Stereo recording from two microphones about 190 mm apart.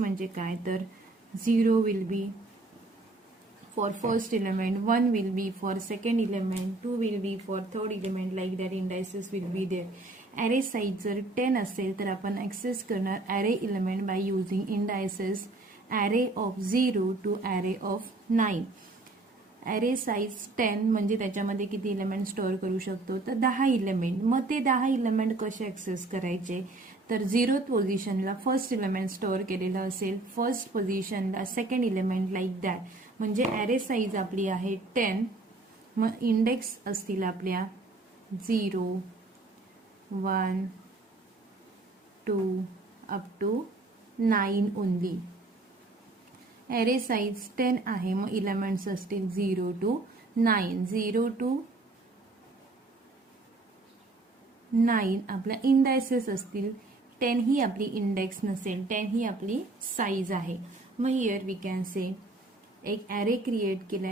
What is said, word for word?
म्हणजे काय तर zero will be for first element, one will be for second element, two will be for third element, like that indices will be there. Array size जर ten असेल तर आपण access करणार array element by using indices array of zero to array of nine. array size ten म्हणजे त्याच्यामध्ये किती element store करू शकतो तर दहा एलिमेंट. मग ते दहा एलिमेंट कसे ऍक्सेस करायचे तर झिरोथ पोझिशनला फर्स्ट एलिमेंट स्टोअर केलेलं असेल, फर्स्ट पोझिशनला सेकंड एलिमेंट, लाईक दॅट. म्हणजे ॲरे साईज आपली आहे टेन, मग इंडेक्स असतील आपल्या zero one two up to nine only. Array size ten आहे, मग एलिमेंट्स असतील zero to nine. Zero to nine आपल्या इंडायसेस असतील. टेन ही आपली इंडेक्स नसेल, टेन ही आपली साईज आहे. मग हिअर वी कॅन से एक ॲरे क्रिएट केला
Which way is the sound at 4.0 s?
45° right (ahead or behind).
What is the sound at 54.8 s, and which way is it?
A woman's voice, 45° right (ahead or behind).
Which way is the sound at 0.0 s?
45° right (ahead or behind).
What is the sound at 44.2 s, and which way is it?
A woman's voice, 50° right (ahead or behind).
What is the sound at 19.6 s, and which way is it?
A woman's voice, 45° right (ahead or behind).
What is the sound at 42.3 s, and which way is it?
A woman's voice, 50° right (ahead or behind).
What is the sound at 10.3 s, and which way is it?
A woman's voice, 40° right (ahead or behind).